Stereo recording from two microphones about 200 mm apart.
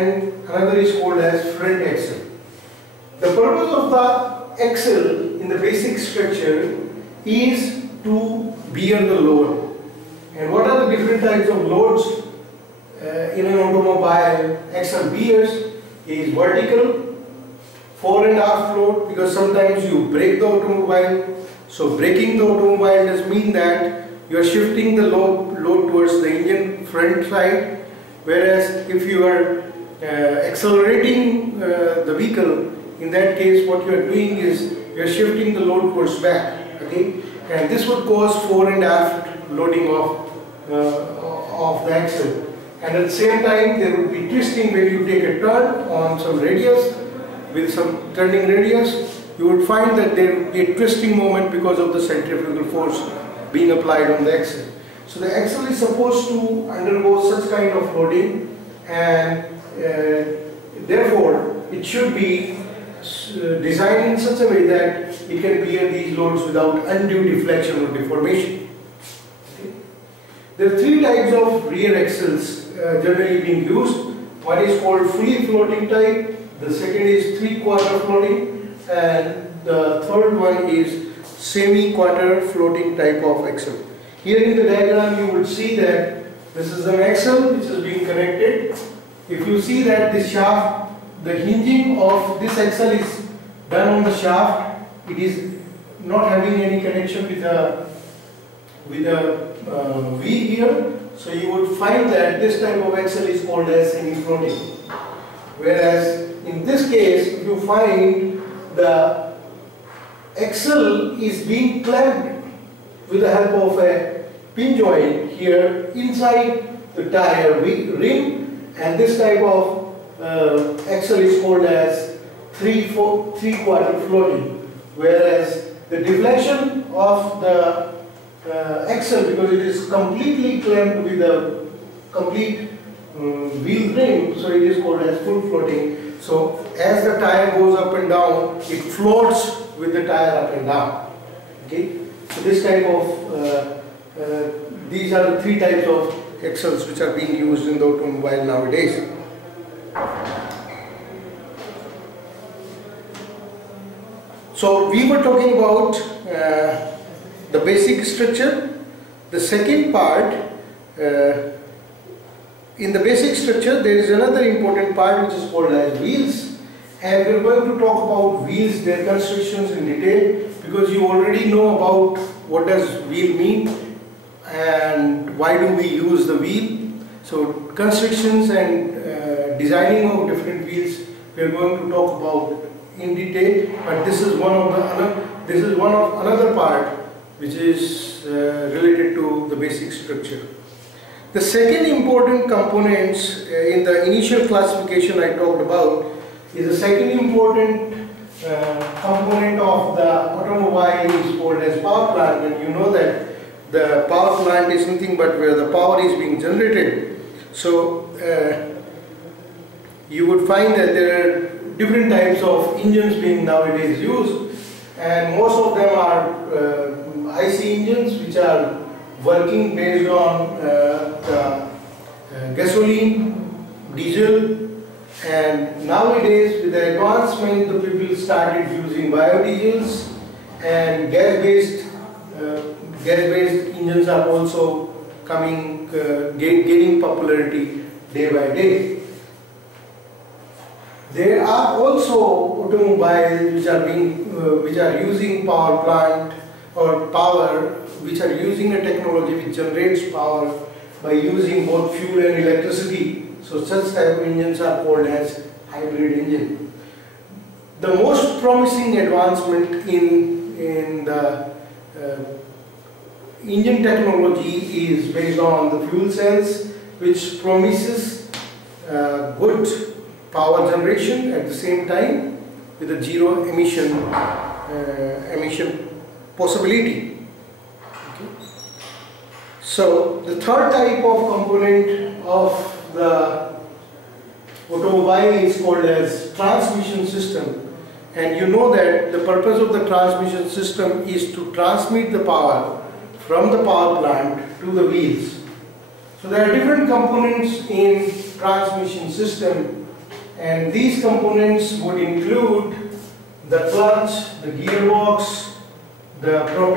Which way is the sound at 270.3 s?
Centre (ahead or behind).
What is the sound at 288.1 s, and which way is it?
A man's voice, 5° right (ahead or behind).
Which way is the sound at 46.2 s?
Centre (ahead or behind).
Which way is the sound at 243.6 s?
Centre (ahead or behind).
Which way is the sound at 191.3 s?
Centre (ahead or behind).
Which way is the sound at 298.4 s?
10° right (ahead or behind).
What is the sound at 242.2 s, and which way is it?
Speech, 25° right (ahead or behind).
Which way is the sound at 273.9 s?
15° right (ahead or behind).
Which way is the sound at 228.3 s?
Centre (ahead or behind).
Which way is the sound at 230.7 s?
5° right (ahead or behind).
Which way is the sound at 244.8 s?
20° right (ahead or behind).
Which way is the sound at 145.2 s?
5° right (ahead or behind).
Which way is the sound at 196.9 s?
15° right (ahead or behind).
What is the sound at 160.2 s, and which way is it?
Speech, 15° right (ahead or behind).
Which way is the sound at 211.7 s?
Centre (ahead or behind).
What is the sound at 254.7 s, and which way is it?
Speech, 15° right (ahead or behind).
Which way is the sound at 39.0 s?
15° right (ahead or behind).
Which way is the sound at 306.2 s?
5° right (ahead or behind).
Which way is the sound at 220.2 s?
15° right (ahead or behind).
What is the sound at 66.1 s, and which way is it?
Speech, 30° right (ahead or behind).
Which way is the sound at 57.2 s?
15° right (ahead or behind).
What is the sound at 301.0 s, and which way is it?
A man's voice, 15° right (ahead or behind).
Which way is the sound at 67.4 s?
Centre (ahead or behind).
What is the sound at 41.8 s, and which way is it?
A man's voice, centre (ahead or behind).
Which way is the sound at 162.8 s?
5° right (ahead or behind).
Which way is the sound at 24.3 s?
Centre (ahead or behind).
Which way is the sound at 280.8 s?
20° right (ahead or behind).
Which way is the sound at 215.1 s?
Centre (ahead or behind).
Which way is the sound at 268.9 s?
15° right (ahead or behind).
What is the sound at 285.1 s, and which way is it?
A man's voice, 10° right (ahead or behind).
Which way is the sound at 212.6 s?
Centre (ahead or behind).